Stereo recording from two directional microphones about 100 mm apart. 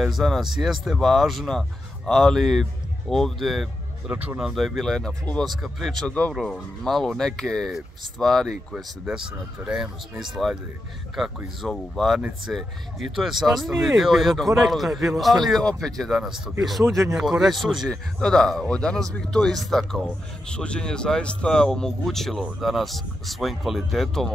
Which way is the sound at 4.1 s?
15° right (ahead or behind).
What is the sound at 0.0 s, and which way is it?
Speech, centre (ahead or behind).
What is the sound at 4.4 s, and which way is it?
Speech, centre (ahead or behind).